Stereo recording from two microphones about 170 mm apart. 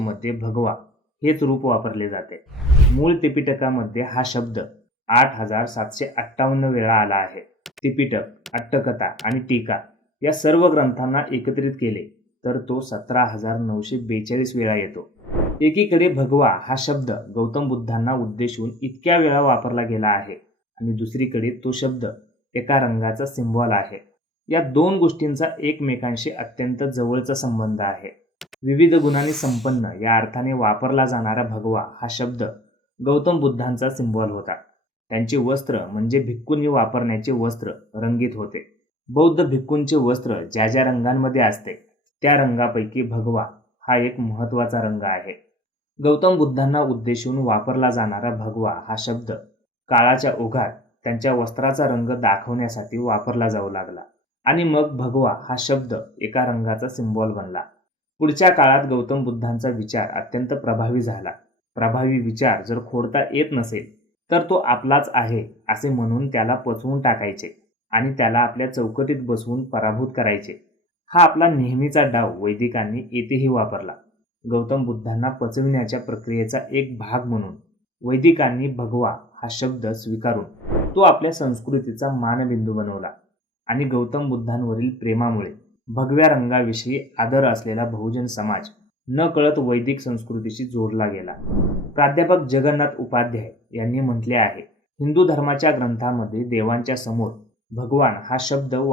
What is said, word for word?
मध्ये भगवा हेच रूप वापरले जाते। मूळ त्रिपिटकामध्ये हा शब्द आठ हजार सातशे अठ्ठावन्न वेळा आला आहे। त्रिपिटक, अट्टकथा आणि टीका या सर्व ग्रंथांना एकत्रित केले तर तो सतरा हजार नऊशे बेचाळीस वेळा येतो। एकीकडे भगवा हा शब्द गौतम बुद्धांना उद्देशून इतक्या वेळा वापरला गेला आहे आणि दुसरीकडे तो शब्द एका रंगाचा सिम्बॉल आहे। या दोन गोष्टींचा एकमेकांशी अत्यंत जवळचा संबंध आहे। विविध गुणांनी संपन्न या अर्थाने वापरला जाणारा भगवा हा शब्द गौतम बुद्धांचा सिम्बॉल होता। त्यांचे वस्त्र म्हणजे भिक्खूंनी वापरण्याचे वस्त्र रंगीत होते। बौद्ध भिक्खूंचे वस्त्र ज्या ज्या रंगांमध्ये असते त्या रंगापैकी भगवा हा एक महत्त्वाचा रंग आहे। गौतम बुद्धांना उद्देशून वापरला जाणारा भगवा हा शब्द काळाच्या ओघात त्यांच्या वस्त्राचा रंग दाखवण्यासाठी वापरला जाऊ लागला आणि मग भगवा हा शब्द एका रंगाचा सिम्बॉल बनला। पुढच्या काळात गौतम बुद्धांचा विचार अत्यंत प्रभावी झाला। प्रभावी विचार जर खोडता येत नसेल तर तो आपलाच आहे असे म्हणून त्याला पचवून टाकायचे आणि त्याला आपल्या चौकटीत बसवून पराभूत करायचे। हा आपला नेहमीचा डाव वैदिकांनी येथेही वापरला। गौतम बुद्धांना पचविण्याच्या प्रक्रियेचा एक भाग म्हणून वैदिकांनी भगवा हा शब्द स्वीकारून तो आपल्या संस्कृतीचा मानबिंदू बनवला आणि गौतम बुद्धांवरील प्रेमामुळे भगव्या रंगाविषयी आदर असलेला बहुजन समाज न कळत वैदिक संस्कृतीशी जोडला गेला। प्राध्यापक जगन्नाथ उपाध्याय यांनी म्हटले आहे, हिंदू धर्माच्या ग्रंथामध्ये देवांच्या समोर भगवान हा शब्द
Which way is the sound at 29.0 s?
Centre (ahead or behind).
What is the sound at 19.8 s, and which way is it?
Speech, 35° left (ahead or behind).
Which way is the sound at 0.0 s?
40° left (ahead or behind).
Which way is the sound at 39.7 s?
35° left (ahead or behind).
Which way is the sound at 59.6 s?
30° left (ahead or behind).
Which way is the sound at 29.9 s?
35° left (ahead or behind).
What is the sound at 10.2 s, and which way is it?
Speech, 30° left (ahead or behind).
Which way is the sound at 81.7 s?
40° left (ahead or behind).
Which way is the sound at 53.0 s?
40° left (ahead or behind).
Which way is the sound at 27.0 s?
25° left (ahead or behind).